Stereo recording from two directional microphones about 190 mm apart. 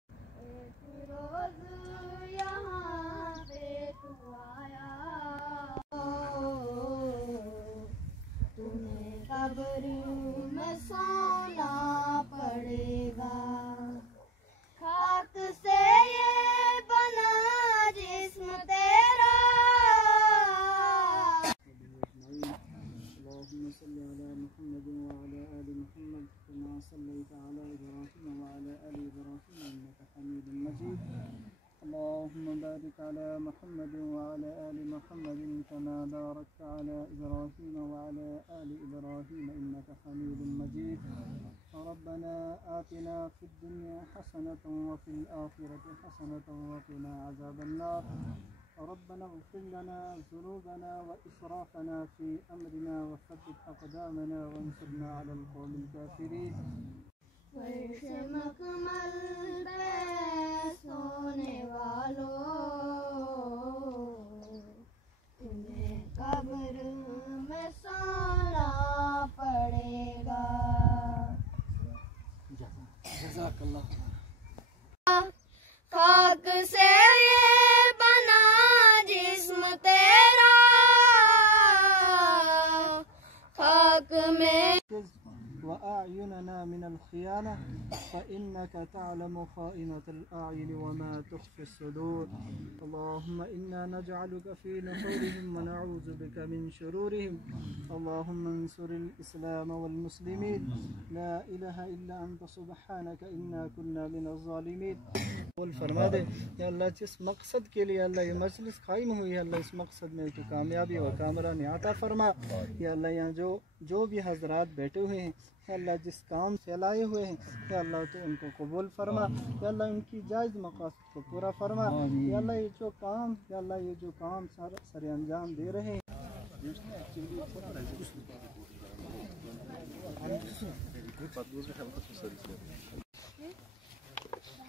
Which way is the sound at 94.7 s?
65° right (ahead or behind).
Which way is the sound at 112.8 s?
55° right (ahead or behind).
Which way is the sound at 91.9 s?
30° right (ahead or behind).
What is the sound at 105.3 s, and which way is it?
Speech, 55° right (ahead or behind).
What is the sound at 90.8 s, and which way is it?
Speech, 45° right (ahead or behind).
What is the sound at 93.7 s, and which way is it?
Speech, 55° right (ahead or behind).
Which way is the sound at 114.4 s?
45° right (ahead or behind).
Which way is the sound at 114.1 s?
60° right (ahead or behind).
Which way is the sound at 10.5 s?
45° left (ahead or behind).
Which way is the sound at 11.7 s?
20° left (ahead or behind).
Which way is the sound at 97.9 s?
40° right (ahead or behind).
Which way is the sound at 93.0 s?
45° right (ahead or behind).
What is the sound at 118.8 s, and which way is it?
Speech, 10° right (ahead or behind).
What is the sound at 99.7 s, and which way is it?
Speech, 25° right (ahead or behind).